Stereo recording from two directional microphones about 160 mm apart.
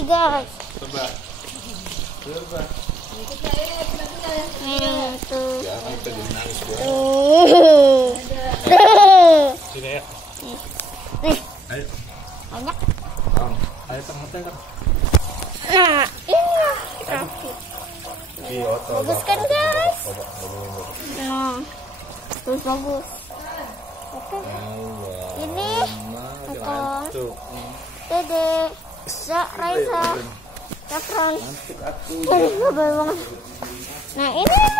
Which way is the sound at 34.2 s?
60° left (ahead or behind).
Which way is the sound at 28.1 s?
5° left (ahead or behind).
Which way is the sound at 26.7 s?
Centre (ahead or behind).